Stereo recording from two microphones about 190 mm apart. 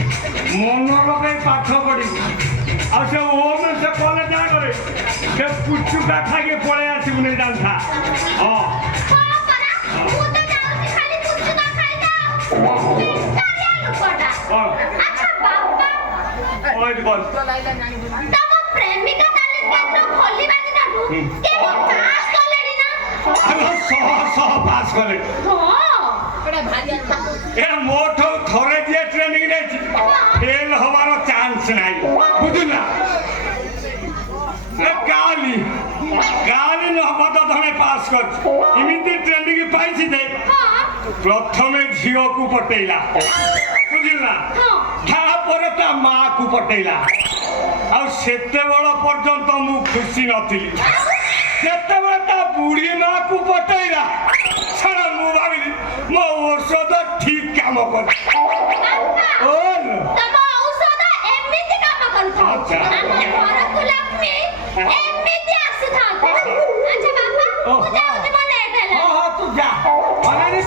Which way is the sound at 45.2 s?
65° left (ahead or behind).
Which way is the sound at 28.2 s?
65° left (ahead or behind).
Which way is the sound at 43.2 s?
65° left (ahead or behind).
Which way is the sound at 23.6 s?
70° left (ahead or behind).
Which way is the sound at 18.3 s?
70° left (ahead or behind).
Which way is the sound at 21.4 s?
70° left (ahead or behind).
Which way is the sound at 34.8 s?
60° left (ahead or behind).